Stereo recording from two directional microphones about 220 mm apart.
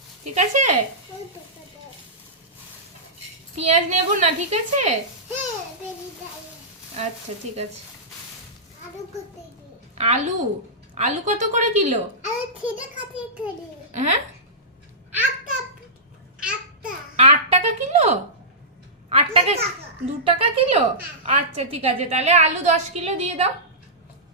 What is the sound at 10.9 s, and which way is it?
A woman's voice, 30° right (ahead or behind).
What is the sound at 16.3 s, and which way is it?
Babbling, 5° right (ahead or behind).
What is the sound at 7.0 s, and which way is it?
Speech, 25° right (ahead or behind).